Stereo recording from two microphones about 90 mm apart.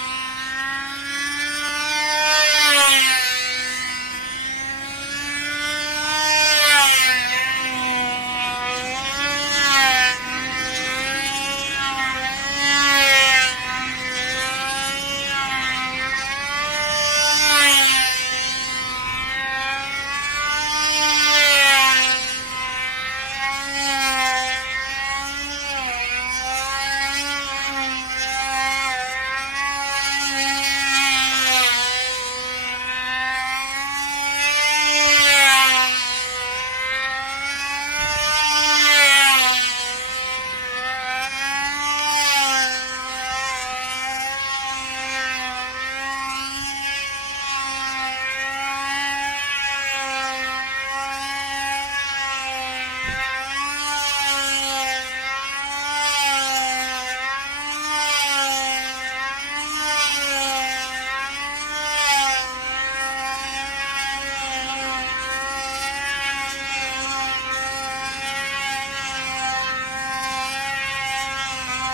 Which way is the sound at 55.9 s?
55° right (ahead or behind).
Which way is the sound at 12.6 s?
20° right (ahead or behind).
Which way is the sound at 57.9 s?
55° right (ahead or behind).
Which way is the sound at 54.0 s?
35° right (ahead or behind).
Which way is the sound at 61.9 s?
55° right (ahead or behind).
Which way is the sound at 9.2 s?
25° right (ahead or behind).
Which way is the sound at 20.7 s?
55° right (ahead or behind).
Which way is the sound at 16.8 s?
35° right (ahead or behind).